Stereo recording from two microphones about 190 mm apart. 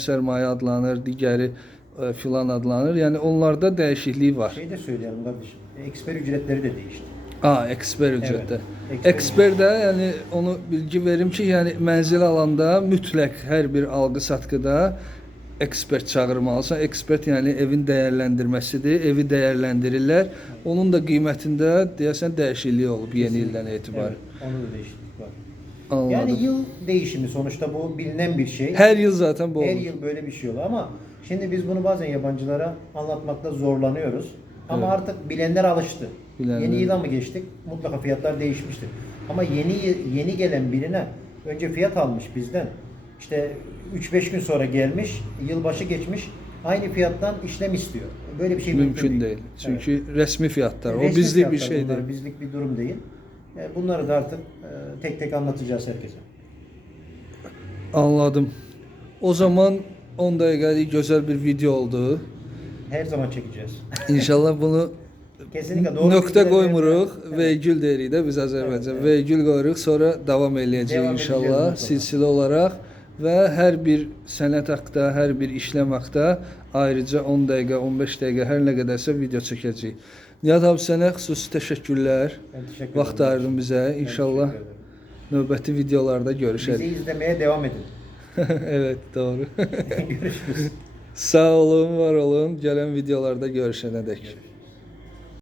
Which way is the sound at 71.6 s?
5° left (ahead or behind).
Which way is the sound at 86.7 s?
10° left (ahead or behind).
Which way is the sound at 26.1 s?
5° left (ahead or behind).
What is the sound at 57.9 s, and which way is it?
A man's voice, 5° right (ahead or behind).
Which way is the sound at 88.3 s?
5° right (ahead or behind).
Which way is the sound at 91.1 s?
5° right (ahead or behind).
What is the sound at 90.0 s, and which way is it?
A man's voice, 10° left (ahead or behind).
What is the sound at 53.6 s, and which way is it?
Speech, 10° left (ahead or behind).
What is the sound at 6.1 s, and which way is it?
Speech, 5° left (ahead or behind).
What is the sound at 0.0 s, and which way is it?
Speech, 5° right (ahead or behind).